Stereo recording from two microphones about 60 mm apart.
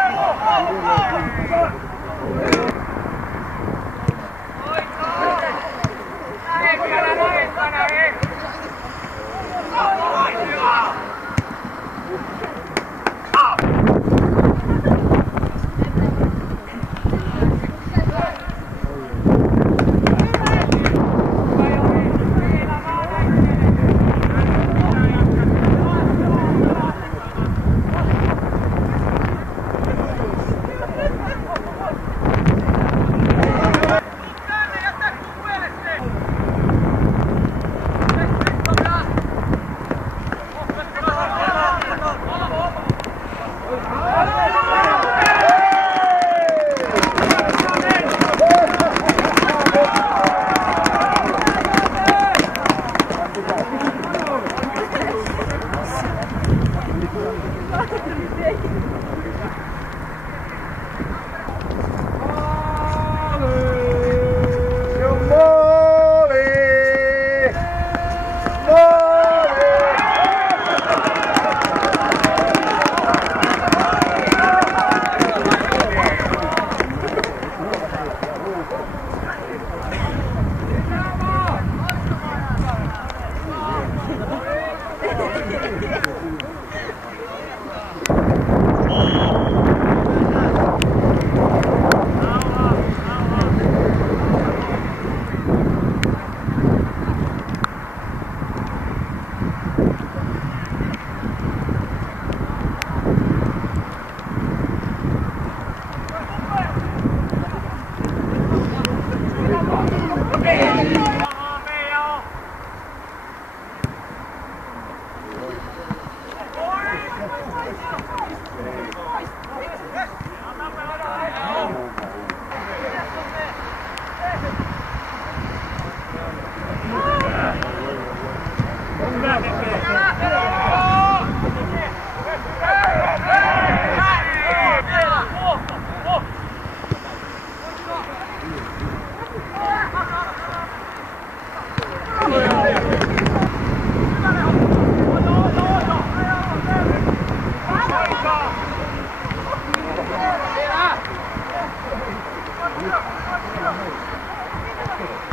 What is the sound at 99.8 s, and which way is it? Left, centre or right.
Vehicle, centre.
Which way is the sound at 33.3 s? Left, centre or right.
Right.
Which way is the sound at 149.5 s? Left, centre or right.
Right.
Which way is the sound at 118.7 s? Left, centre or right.
Right.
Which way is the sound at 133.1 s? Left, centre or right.
Right.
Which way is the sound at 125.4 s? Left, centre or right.
Right.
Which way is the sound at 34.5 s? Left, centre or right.
Right.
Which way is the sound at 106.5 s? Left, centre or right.
Right.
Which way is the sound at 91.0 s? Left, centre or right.
Right.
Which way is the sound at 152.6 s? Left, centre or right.
Right.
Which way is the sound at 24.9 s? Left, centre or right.
Right.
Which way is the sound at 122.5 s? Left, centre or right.
Right.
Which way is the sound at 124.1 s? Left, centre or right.
Right.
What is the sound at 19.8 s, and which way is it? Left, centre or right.
Run, right.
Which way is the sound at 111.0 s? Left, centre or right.
Right.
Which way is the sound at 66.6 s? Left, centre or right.
Right.